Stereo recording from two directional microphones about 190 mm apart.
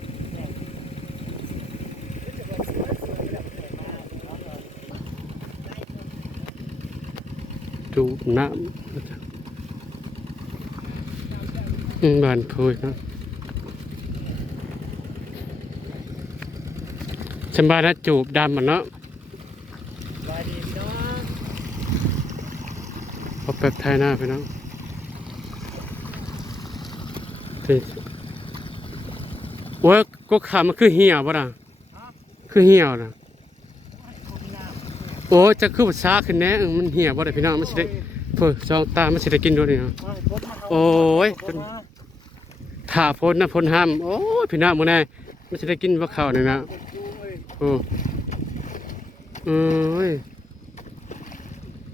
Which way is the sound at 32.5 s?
15° right (ahead or behind).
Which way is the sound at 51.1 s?
40° left (ahead or behind).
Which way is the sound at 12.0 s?
5° right (ahead or behind).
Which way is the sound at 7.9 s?
5° right (ahead or behind).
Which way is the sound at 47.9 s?
40° left (ahead or behind).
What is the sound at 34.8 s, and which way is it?
Vehicle, 35° left (ahead or behind).